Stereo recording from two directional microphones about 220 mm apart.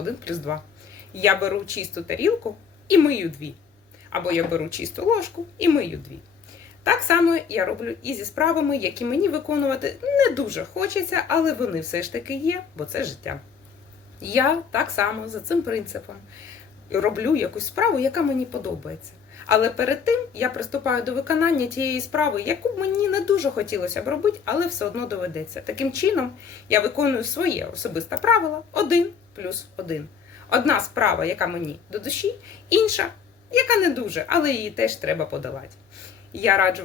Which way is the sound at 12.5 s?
15° right (ahead or behind).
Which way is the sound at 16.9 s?
15° right (ahead or behind).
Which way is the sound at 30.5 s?
15° right (ahead or behind).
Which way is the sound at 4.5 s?
15° right (ahead or behind).